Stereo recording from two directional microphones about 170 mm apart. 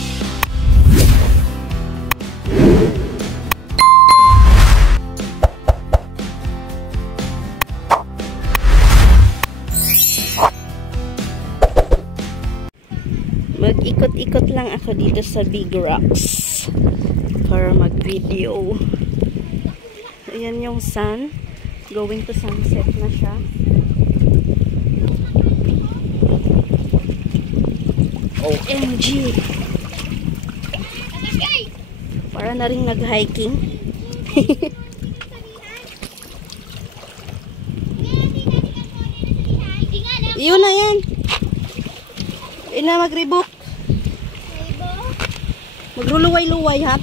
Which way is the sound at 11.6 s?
Centre (ahead or behind).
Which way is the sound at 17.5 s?
20° left (ahead or behind).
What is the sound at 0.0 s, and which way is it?
Music, centre (ahead or behind).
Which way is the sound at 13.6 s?
25° left (ahead or behind).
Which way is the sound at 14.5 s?
30° left (ahead or behind).